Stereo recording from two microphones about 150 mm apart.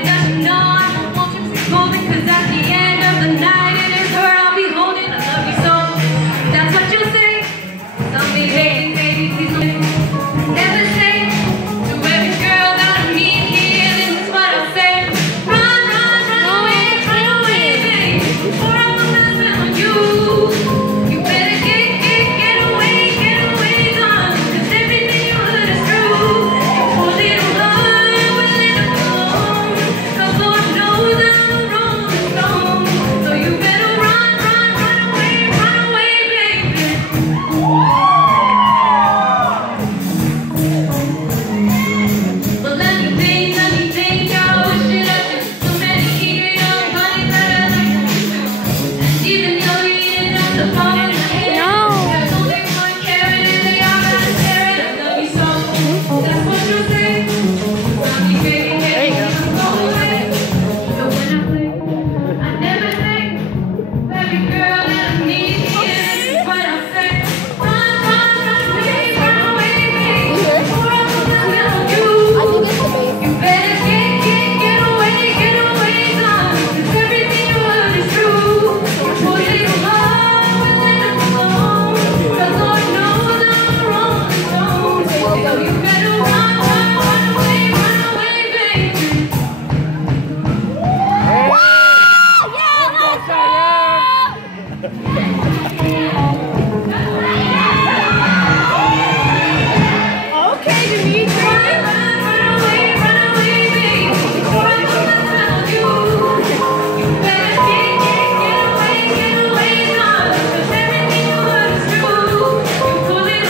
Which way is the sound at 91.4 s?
35° left (ahead or behind).